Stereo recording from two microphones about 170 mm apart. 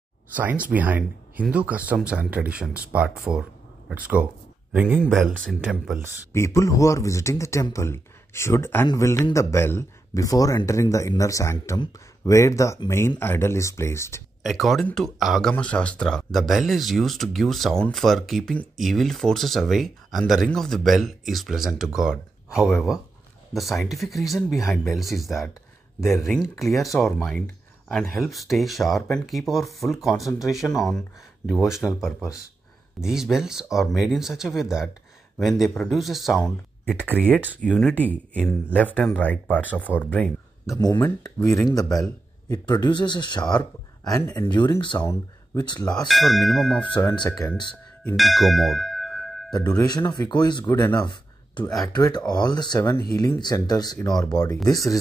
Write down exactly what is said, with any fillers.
Science behind Hindu customs and traditions, part four. Let's go. Ringing bells in temples. People who are visiting the temple should and will ring the bell before entering the inner sanctum where the main idol is placed. According to Agama Shastra, the bell is used to give sound for keeping evil forces away, and the ring of the bell is pleasant to God. However, the scientific reason behind bells is that their ring clears our mind and helps stay sharp and keep our full concentration on devotional purpose. These bells are made in such a way that when they produce a sound, it creates unity in left and right parts of our brain. The moment we ring the bell, it produces a sharp and enduring sound which lasts for a minimum of seven seconds in echo mode. The duration of echo is good enough to activate all the seven healing centers in our body. This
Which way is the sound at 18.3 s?
Centre (ahead or behind).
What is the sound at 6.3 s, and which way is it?
A man's voice, 15° left (ahead or behind).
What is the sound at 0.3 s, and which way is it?
Speech, 10° right (ahead or behind).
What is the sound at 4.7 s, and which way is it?
Speech, 10° right (ahead or behind).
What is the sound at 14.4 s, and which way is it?
Speech, centre (ahead or behind).